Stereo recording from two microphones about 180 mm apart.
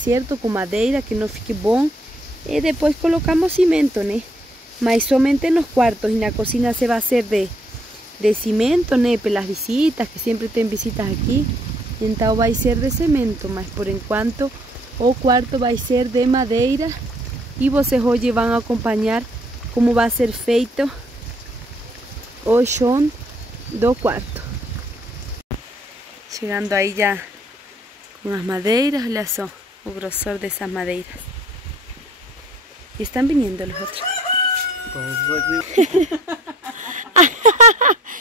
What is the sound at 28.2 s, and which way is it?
Speech, 15° right (ahead or behind).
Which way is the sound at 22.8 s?
25° right (ahead or behind).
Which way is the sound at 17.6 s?
10° right (ahead or behind).